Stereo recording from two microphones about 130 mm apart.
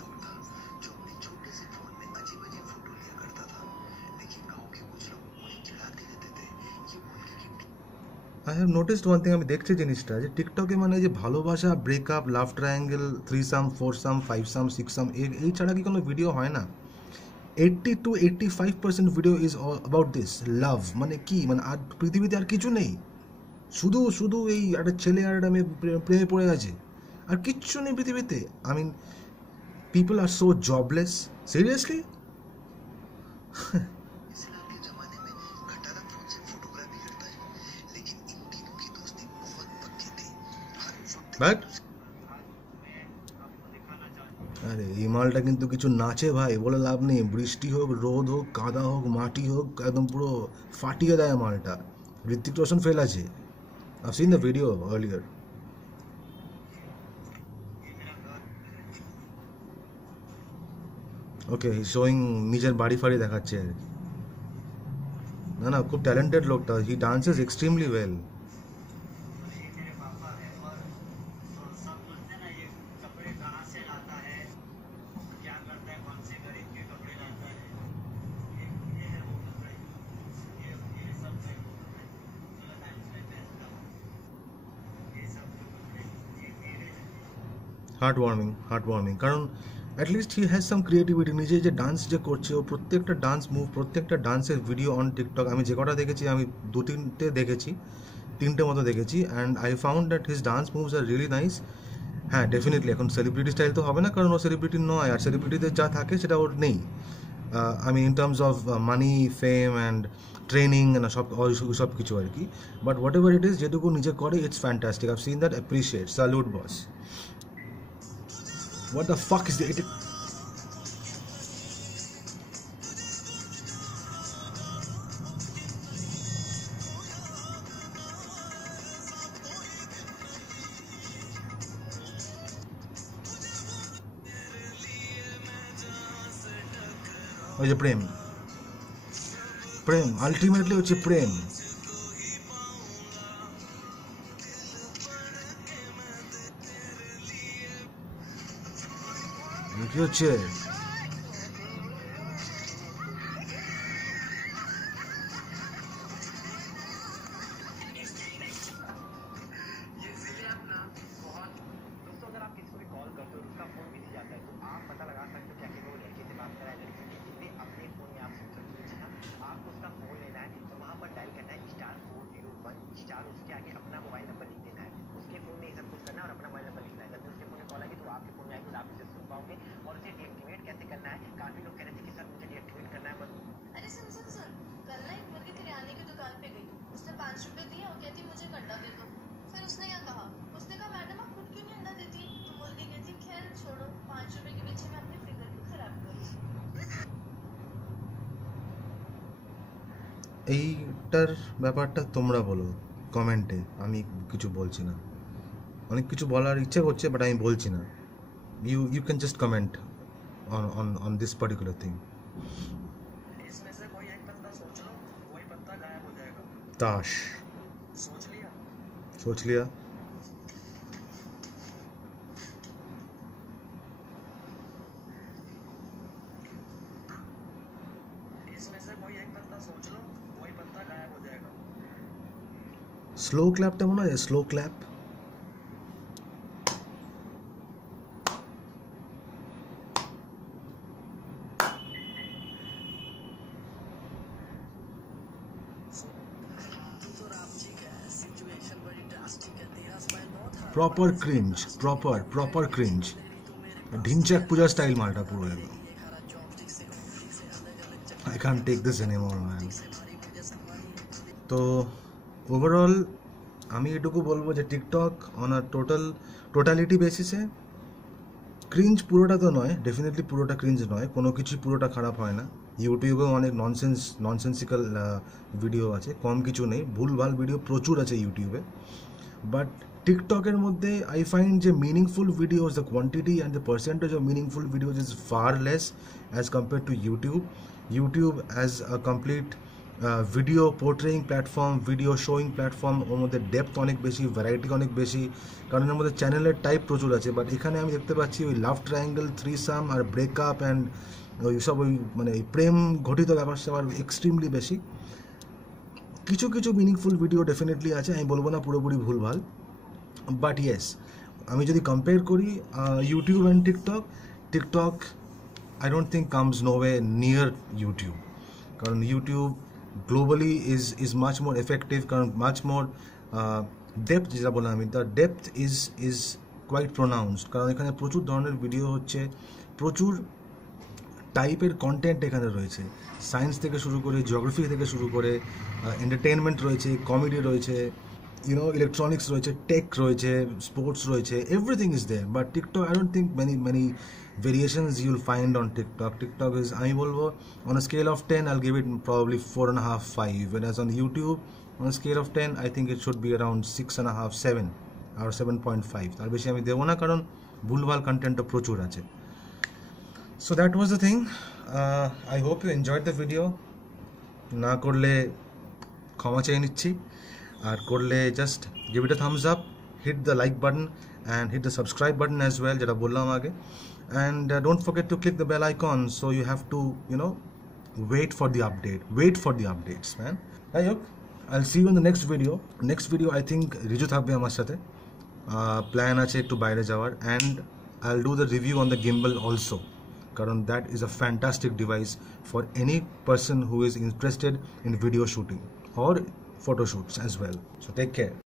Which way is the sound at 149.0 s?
30° right (ahead or behind).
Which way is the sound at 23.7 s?
Centre (ahead or behind).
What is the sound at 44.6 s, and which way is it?
Speech, centre (ahead or behind).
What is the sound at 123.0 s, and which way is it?
Music, 25° right (ahead or behind).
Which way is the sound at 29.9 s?
Centre (ahead or behind).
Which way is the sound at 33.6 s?
5° right (ahead or behind).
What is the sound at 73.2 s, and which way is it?
Vehicle, 30° right (ahead or behind).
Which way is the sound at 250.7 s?
Centre (ahead or behind).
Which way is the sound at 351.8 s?
5° left (ahead or behind).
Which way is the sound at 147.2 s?
25° right (ahead or behind).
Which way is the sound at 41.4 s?
5° right (ahead or behind).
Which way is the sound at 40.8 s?
30° right (ahead or behind).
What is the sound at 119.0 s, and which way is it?
Speech, centre (ahead or behind).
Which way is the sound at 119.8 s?
30° right (ahead or behind).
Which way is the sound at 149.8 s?
Centre (ahead or behind).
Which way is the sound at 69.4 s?
30° right (ahead or behind).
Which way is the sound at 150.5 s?
30° right (ahead or behind).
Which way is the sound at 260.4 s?
30° right (ahead or behind).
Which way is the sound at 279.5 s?
Centre (ahead or behind).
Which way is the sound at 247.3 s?
30° right (ahead or behind).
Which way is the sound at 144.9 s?
30° right (ahead or behind).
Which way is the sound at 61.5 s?
5° right (ahead or behind).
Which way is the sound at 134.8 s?
30° right (ahead or behind).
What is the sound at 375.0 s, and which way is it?
Speech, 5° left (ahead or behind).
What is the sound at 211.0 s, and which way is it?
Speech, 5° right (ahead or behind).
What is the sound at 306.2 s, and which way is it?
A man's voice, centre (ahead or behind).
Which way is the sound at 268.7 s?
Centre (ahead or behind).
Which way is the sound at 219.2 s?
Centre (ahead or behind).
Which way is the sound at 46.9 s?
5° right (ahead or behind).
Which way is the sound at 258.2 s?
Centre (ahead or behind).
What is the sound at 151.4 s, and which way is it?
Vehicle, 30° right (ahead or behind).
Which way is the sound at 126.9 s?
25° right (ahead or behind).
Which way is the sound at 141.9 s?
25° right (ahead or behind).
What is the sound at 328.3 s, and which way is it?
A man's voice, centre (ahead or behind).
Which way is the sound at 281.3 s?
Centre (ahead or behind).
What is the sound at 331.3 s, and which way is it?
A man's voice, centre (ahead or behind).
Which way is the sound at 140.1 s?
Centre (ahead or behind).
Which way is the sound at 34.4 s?
35° right (ahead or behind).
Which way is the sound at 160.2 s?
30° right (ahead or behind).